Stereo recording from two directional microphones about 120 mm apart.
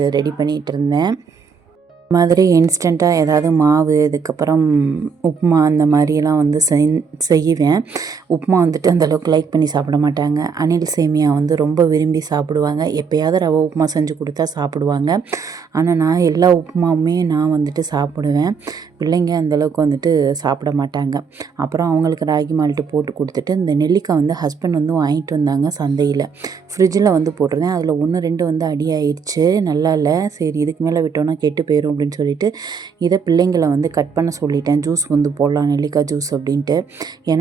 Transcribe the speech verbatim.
Ready பண்ணிகிட்டு இருந்தேன். மாதிரி இன்ஸ்டண்ட்டாக ஏதாவது மாவு, இதுக்கப்புறம் உப்புமா அந்த மாதிரியெல்லாம் வந்து செய் செய்வேன். உப்புமா வந்துட்டு அந்தளவுக்கு லைக் பண்ணி சாப்பிட மாட்டாங்க. அணில் சேமியா வந்து ரொம்ப விரும்பி சாப்பிடுவாங்க. எப்போயாவது ரவை உப்புமா செஞ்சு கொடுத்தா சாப்பிடுவாங்க. ஆனால் நான் எல்லா உப்புமாவுமே நான் வந்துட்டு சாப்பிடுவேன். பிள்ளைங்க அந்தளவுக்கு வந்துட்டு சாப்பிட மாட்டாங்க. அப்புறம் அவங்களுக்கு ராகி மால்ட்டு போட்டு கொடுத்துட்டு, இந்த நெல்லிக்காய் வந்து ஹஸ்பண்ட் வந்து வாங்கிட்டு வந்தாங்க சந்தையில். ஃப்ரிட்ஜில் வந்து போட்டிருந்தேன். அதில் ஒன்று ரெண்டு வந்து அடி ஆயிடுச்சு, நல்லா இல்லை. சரி இதுக்கு மேலே விட்டோன்னா கெட்டு போயிடும் அப்படின்னு சொல்லிட்டு இதை பிள்ளைங்களை வந்து கட் பண்ண சொல்லிட்டேன். ஜூஸ் வந்து போடலாம், நெல்லிக்காய் ஜூஸ் அப்படின்ட்டு. ஏன்னா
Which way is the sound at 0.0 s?
35° right (ahead or behind).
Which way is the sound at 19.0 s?
30° right (ahead or behind).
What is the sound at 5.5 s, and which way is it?
Speech, 30° right (ahead or behind).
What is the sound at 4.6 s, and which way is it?
Speech, 15° right (ahead or behind).